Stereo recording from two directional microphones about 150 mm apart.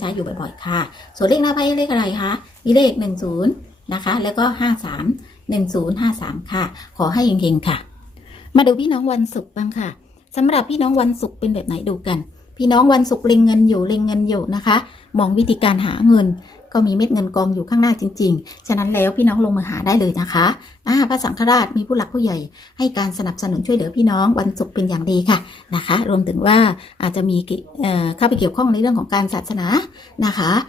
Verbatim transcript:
ใช้อยู่บ่อยๆค่ะส่วนเลขหน้าไพ่เลขอะไรคะมีเลขหนึ่งศูนย์นะคะแล้วก็ห้าสามหนึ่งศูนย์ห้าสามค่ะขอให้เฮงๆค่ะมาดูพี่น้องวันศุกร์บ้างค่ะสำหรับพี่น้องวันศุกร์เป็นแบบไหนดูกันพี่น้องวันศุกร์เล็งเงินอยู่เล็งเงินอยู่นะคะมองวิธีการหาเงินก็มีเม็ดเงินกองอยู่ข้างหน้าจริงๆฉะนั้นแล้วพี่น้องลงมือหาได้เลยนะคะอ่าพระสังฆราชมีผู้หลักผู้ใหญ่ให้การสนับสนุนช่วยเหลือพี่น้องวันศุกร์เป็นอย่างดีค่ะนะคะรวมถึงว่าอาจจะมีเข้าไปเกี่ยวข้องในเรื่องของการศาสนานะคะ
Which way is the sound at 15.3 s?
40° left (ahead or behind).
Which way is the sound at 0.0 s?
35° left (ahead or behind).